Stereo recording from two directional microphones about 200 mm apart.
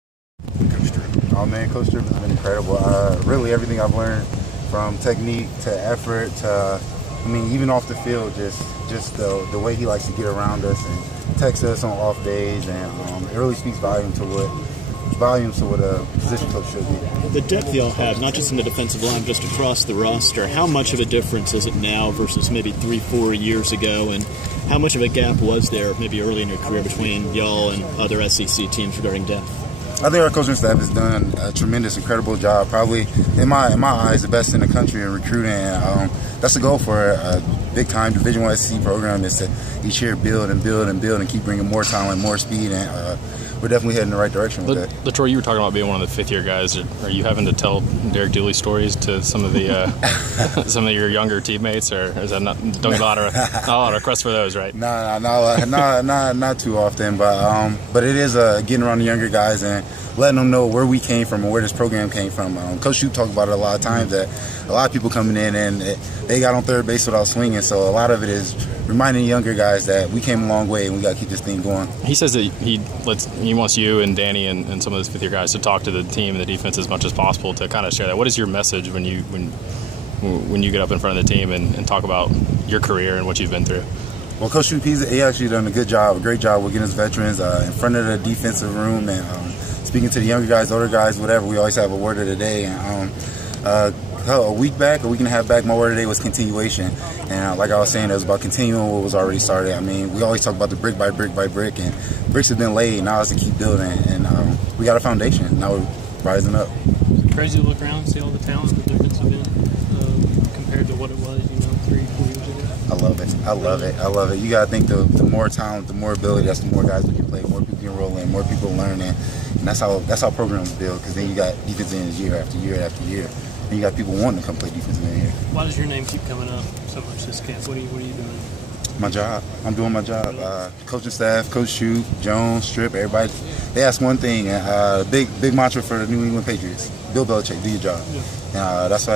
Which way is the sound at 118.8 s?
Centre (ahead or behind).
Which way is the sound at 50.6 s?
30° right (ahead or behind).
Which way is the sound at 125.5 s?
15° right (ahead or behind).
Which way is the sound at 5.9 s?
5° left (ahead or behind).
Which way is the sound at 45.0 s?
30° right (ahead or behind).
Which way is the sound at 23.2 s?
40° left (ahead or behind).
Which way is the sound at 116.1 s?
Centre (ahead or behind).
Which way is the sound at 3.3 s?
5° left (ahead or behind).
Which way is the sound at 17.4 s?
40° left (ahead or behind).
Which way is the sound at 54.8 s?
5° left (ahead or behind).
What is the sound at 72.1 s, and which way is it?
Speech, 30° right (ahead or behind).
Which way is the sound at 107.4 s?
20° right (ahead or behind).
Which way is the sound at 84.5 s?
10° left (ahead or behind).